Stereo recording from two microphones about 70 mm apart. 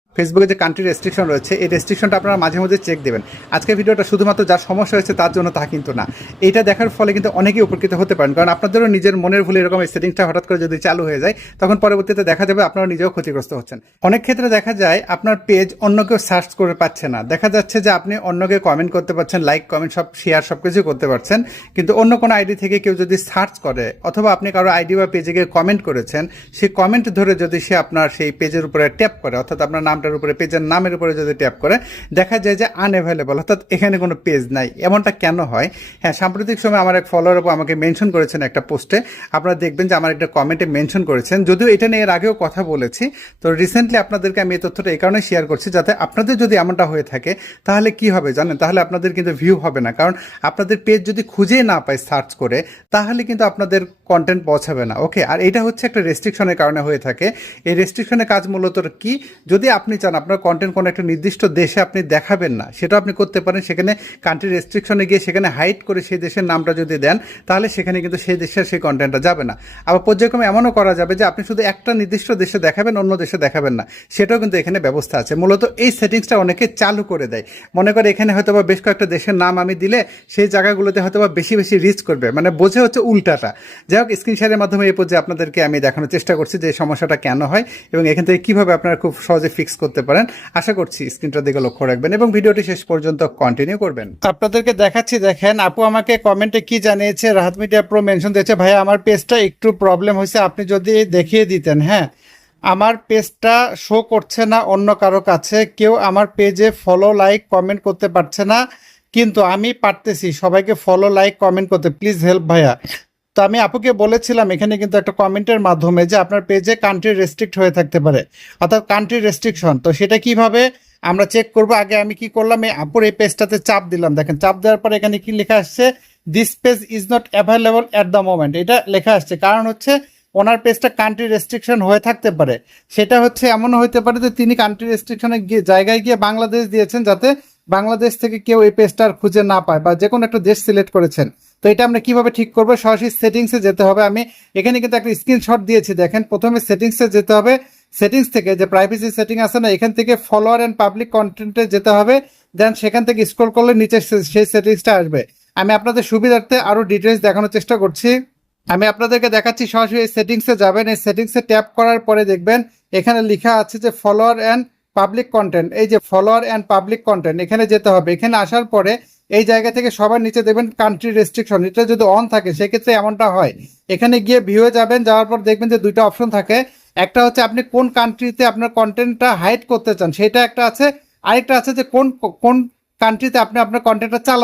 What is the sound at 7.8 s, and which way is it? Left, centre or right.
Speech, left.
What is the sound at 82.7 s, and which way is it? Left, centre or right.
Speech, left.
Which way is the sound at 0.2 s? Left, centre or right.
Left.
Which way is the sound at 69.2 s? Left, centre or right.
Left.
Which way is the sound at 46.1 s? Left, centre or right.
Left.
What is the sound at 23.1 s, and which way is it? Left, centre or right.
Speech, left.